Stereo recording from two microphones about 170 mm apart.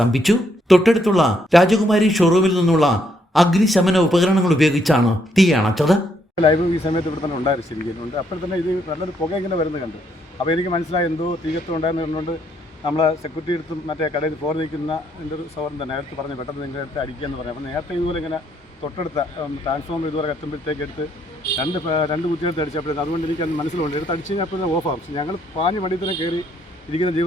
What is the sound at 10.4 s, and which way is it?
A man's voice, 30° left (ahead or behind).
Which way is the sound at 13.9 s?
30° left (ahead or behind).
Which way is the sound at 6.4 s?
30° left (ahead or behind).